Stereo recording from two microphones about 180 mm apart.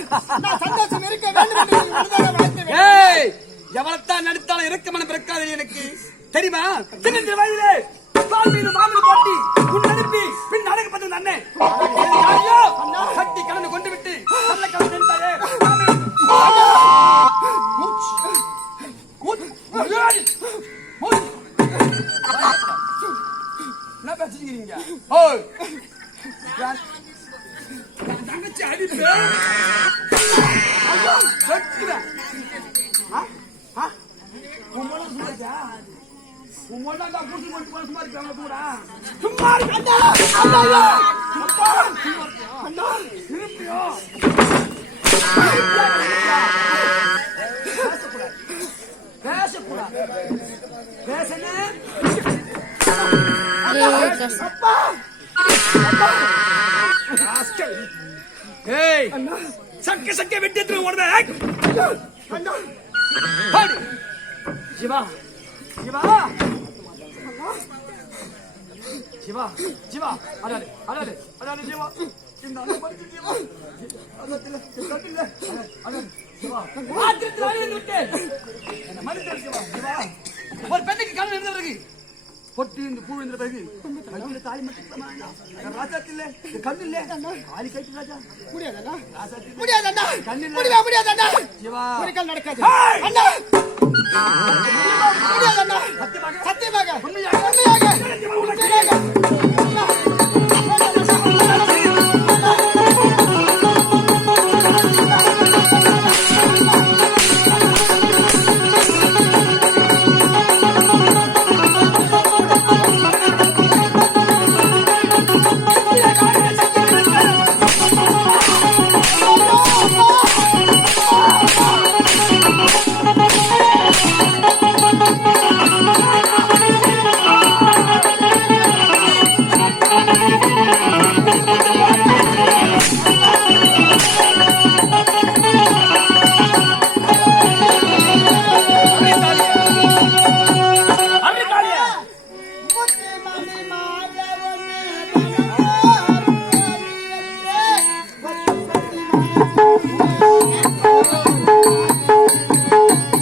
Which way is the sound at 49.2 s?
10° left (ahead or behind).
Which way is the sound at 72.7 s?
25° left (ahead or behind).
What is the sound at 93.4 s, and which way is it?
Speech, 25° right (ahead or behind).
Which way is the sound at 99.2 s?
15° right (ahead or behind).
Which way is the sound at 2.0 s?
10° left (ahead or behind).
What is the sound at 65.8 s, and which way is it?
Speech, 10° right (ahead or behind).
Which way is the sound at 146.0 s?
10° right (ahead or behind).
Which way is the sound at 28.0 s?
55° right (ahead or behind).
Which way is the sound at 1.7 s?
10° right (ahead or behind).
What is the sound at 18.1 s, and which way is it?
Music, 15° right (ahead or behind).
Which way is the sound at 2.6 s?
5° right (ahead or behind).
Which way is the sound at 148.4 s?
10° right (ahead or behind).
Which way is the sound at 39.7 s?
35° right (ahead or behind).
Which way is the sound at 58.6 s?
5° left (ahead or behind).